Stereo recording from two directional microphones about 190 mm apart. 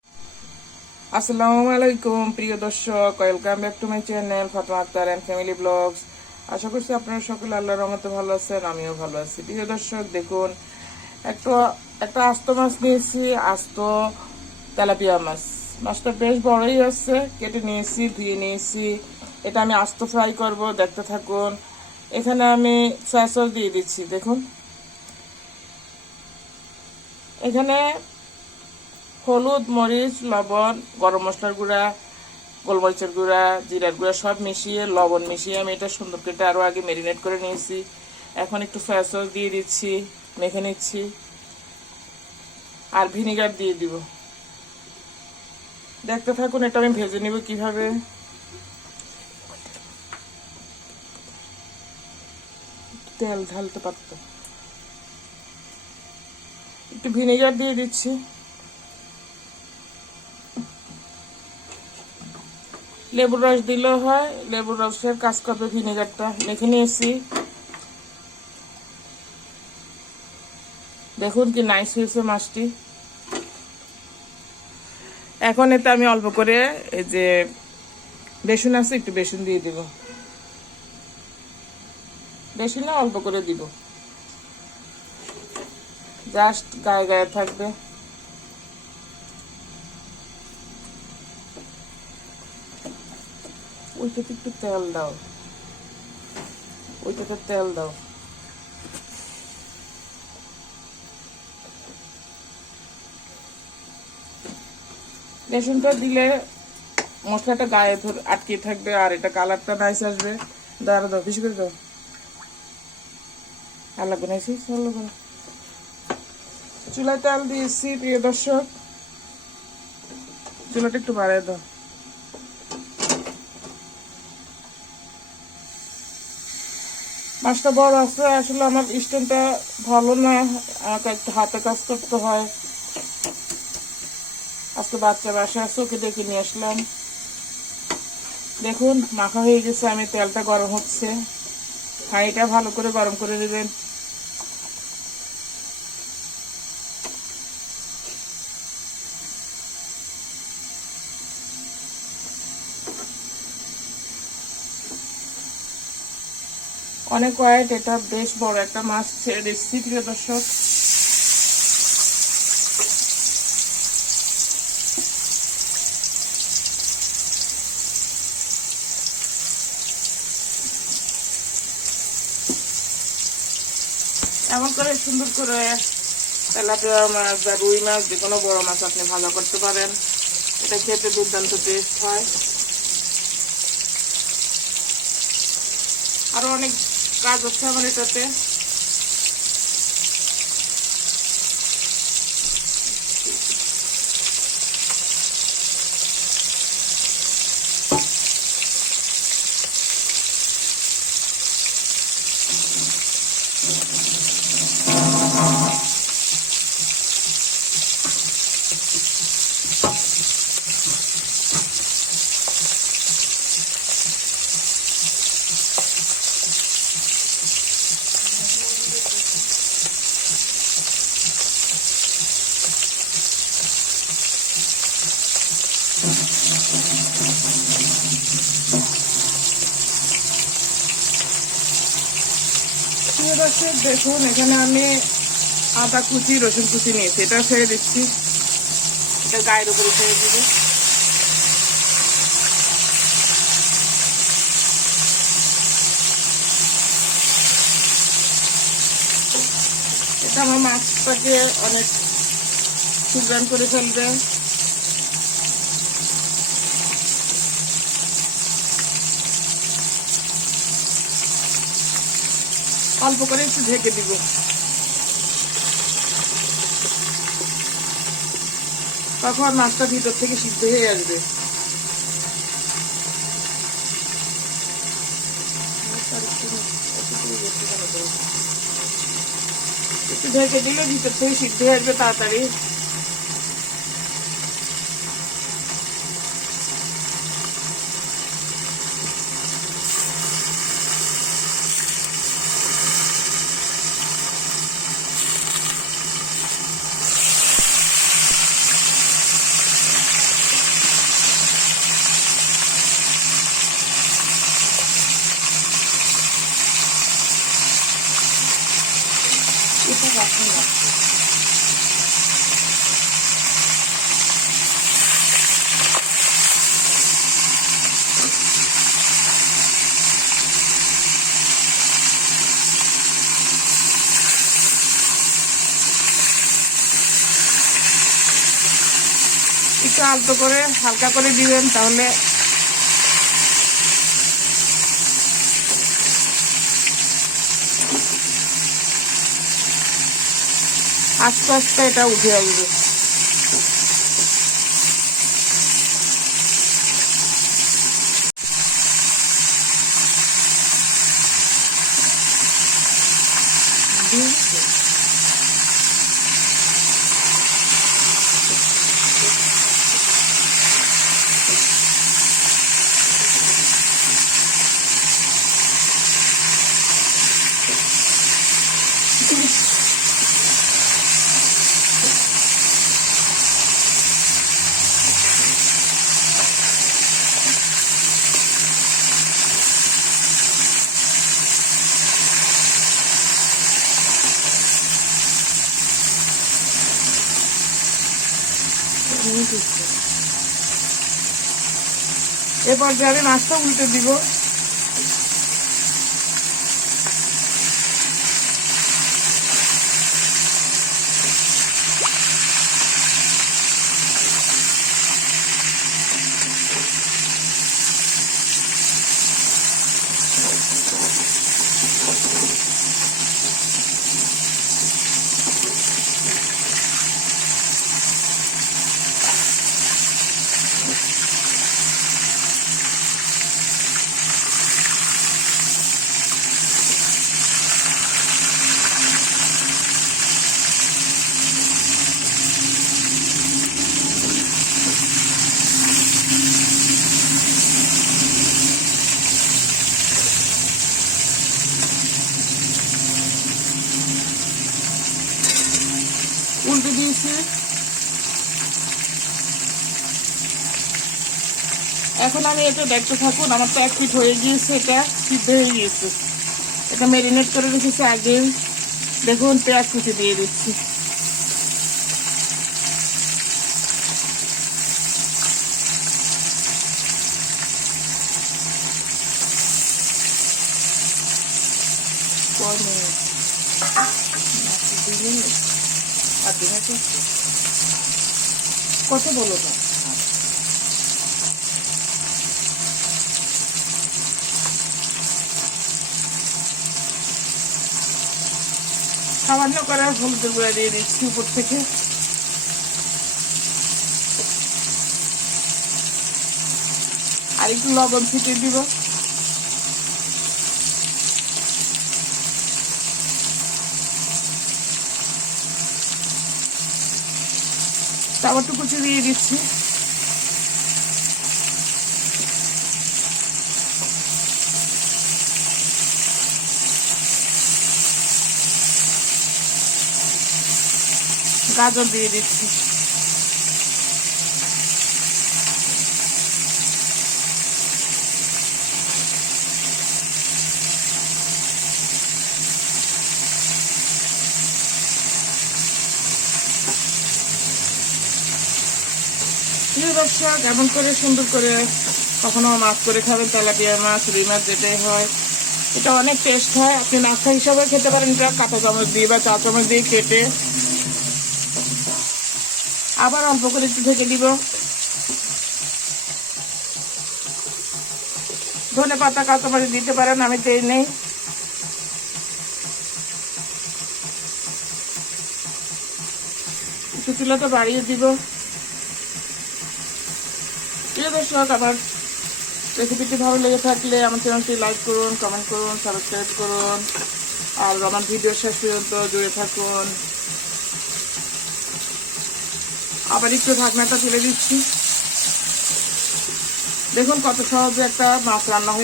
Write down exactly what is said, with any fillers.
আসসালামু আলাইকুম প্রিয় দর্শক, welcome back to my channel Fatema Akter and family blogs. আশা করছি আপনারা সকলে আল্লাহর রহমতে ভালো আছেন, আমিও ভালো আছি। প্রিয় দর্শক দেখুন, একটা একটা আস্ত মাছ নিয়েছি, আস্ত তেলাপিয়া মাছ। মাছটা বেশ বড়ই আছে, কেটে নিয়েছি, ধুয়ে নিয়েছি। এটা আমি আস্ত ফ্রাই করব, দেখতে থাকুন। এখানে আমি সয়া সস দিয়ে দিচ্ছি। দেখুন এখানে হলুদ, মরিচ, লবণ, গরম মশলার গুঁড়া, গোলমরিচের গুঁড়া, জিরার গুঁড়া সব মিশিয়ে, লবণ মিশিয়ে আমি এটা সুন্দর করে আরও আগে ম্যারিনেট করে নিয়েছি। এখন একটু সয়া সস দিয়ে দিচ্ছি, মেখে নিচ্ছি, আর ভিনিগার দিয়ে দিব। দেখতে থাকুন, এটা আমি ভেজে নিব কিভাবে। তেল ঢালতে পারতো, একটু ভিনিগার দিয়ে দিচ্ছি। লেবুর রস দিলেও হয়, লেবুর রসের কাজ করবে ভিনেগারটা। মেখে নিয়েছি, দেখুন কি নাইস হয়েছে মাছটি। এখন এতে আমি অল্প করে এই যে বেসন আছে, একটু বেসন দিয়ে দিব। বেশি না, অল্প করে দিব, জাস্ট গায়ে গায়ে থাকবে। ওইটাতে একটু তেল দাও, ওইটাতে তেল দাও। বেসনটা দিলে মশলাটা গায়ে আটকে থাকবে, আর এটা কালারটা নাইস আসবে। দাঁড়া দাও, বেশি করে দাও। আর লাগবে না, চুলায় তেল দিয়েছি। প্রিয় দর্শক, চুলাটা একটু বাড়িয়ে দাও। মাছটা বড় আছে, আসলে আমার স্ট্যান্ডটা ভালো না, আমাকে একটু হাতে কাজ করতে হয়। আজকে বাচ্চা বাসা আছে, ওকে ডেকে নিয়ে আসলাম। দেখুন মাখা হয়ে গেছে, আমি তেলটা গরম হচ্ছে। হাঁড়িটা ভালো করে গরম করে নেবেন। অনেক ওয়েট, এটা বেশ বড় একটা মাছ ছেড়ে দিচ্ছি। প্রিয় দর্শক, এমন করে সুন্দর করে তেলাপিয়া মাছ বা রুই মাছ, যে কোনো বড় মাছ আপনি ভাজা করতে পারেন। এটা খেতে দুর্দান্ত টেস্ট হয়। আরো অনেক কাজ হচ্ছে আমার এটাতে। দেখুন এখানে আমি আদা কুচি, রসুন কুচি নিয়েছি, এটা ছেড়ে দিচ্ছি। এটা গায়ের উপরে ছেড়ে দিবে। এটা আমার মাছটাকে অনেক সুগ্রান করে ফেলবে। অল্প করে একটু ঢেকে দিব। তখন মাছটা ভিতর থেকে সিদ্ধ হয়ে আসবে। একটু ঢেকে দিলে ভিতর থেকে সিদ্ধ হয়ে আসবে তাড়াতাড়ি। এটা রাখুন রাখুন একটু আলতো করে হালকা করে দিবেন, তাহলে আস্তে আস্তে এটা উঠে আসবে। এরপর যে আমি মাছটা উল্টে দিব। উল্টে দিয়েছি। এখন আমি এটা দেখতে থাকুন। আমার তো এক পিঠ হয়ে গিয়েছে, এটা সিদ্ধ হয়ে গিয়েছে। এটা ম্যারিনেট করে রেখেছি আগে। দেখুন পেঁয়াজ কুচি দিয়ে দিচ্ছি। কত বলো না সামান্য করে হলুদের গুঁড়া দিয়ে দিচ্ছি উপর থেকে। আর একটু লবণ ছিটিয়ে দিব। টমেটো কুচি দিয়ে দিচ্ছি। গাজর দিয়ে দিচ্ছি। দর্শক, এমন করে সুন্দর করে কখনো মাছ করে খাবেন, তেলাপিয়া মাছ, রুই মাছ যেটাই হয়, এটা অনেক টেস্ট হয়। আপনি নাস্তা হিসাবে খেতে পারেন, এটা কাঁটা চামচ দিয়ে বা চা চামচ দিয়ে কেটে। আবার অল্প করে একটু ঢেকে দিব। ধনে পাতা কাঁচামরিচ দিতে পারেন, আমি দেই নেই। একটু চুলাটা বাড়িয়ে দিব। প্রিয় দর্শক, আমার রেসিপিটি ভালো লেগে থাকলে আমার চ্যানেলটি লাইক করুন, কমেন্ট করুন, সাবস্ক্রাইব করুন, আর আমার ভিডিও শেষ পর্যন্ত জুড়ে থাকুন। আবার একটু ঢাকনাটা তুলে দিচ্ছি। দেখুন কত সহজে একটা মাছ রান্না হয়ে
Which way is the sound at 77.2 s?
5° right (ahead or behind).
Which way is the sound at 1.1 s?
15° right (ahead or behind).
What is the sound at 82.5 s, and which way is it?
Speech, 20° right (ahead or behind).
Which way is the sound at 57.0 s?
20° right (ahead or behind).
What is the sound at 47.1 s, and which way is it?
Speech, 30° right (ahead or behind).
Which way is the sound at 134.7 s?
20° right (ahead or behind).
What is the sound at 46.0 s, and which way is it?
Speech, 30° right (ahead or behind).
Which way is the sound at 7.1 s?
10° right (ahead or behind).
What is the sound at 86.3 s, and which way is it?
Speech, 20° right (ahead or behind).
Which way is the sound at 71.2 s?
20° right (ahead or behind).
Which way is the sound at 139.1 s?
15° right (ahead or behind).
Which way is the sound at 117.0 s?
20° right (ahead or behind).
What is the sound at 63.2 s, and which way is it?
Speech, 30° right (ahead or behind).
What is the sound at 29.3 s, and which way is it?
Speech, 25° right (ahead or behind).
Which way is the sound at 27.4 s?
30° right (ahead or behind).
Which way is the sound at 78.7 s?
15° right (ahead or behind).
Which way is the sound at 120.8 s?
5° right (ahead or behind).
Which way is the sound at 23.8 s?
15° right (ahead or behind).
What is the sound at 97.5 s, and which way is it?
Speech, 20° right (ahead or behind).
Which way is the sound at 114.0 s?
10° right (ahead or behind).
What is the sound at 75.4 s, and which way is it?
Speech, centre (ahead or behind).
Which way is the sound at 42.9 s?
30° right (ahead or behind).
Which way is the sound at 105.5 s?
20° right (ahead or behind).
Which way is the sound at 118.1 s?
15° right (ahead or behind).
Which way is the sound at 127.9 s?
10° right (ahead or behind).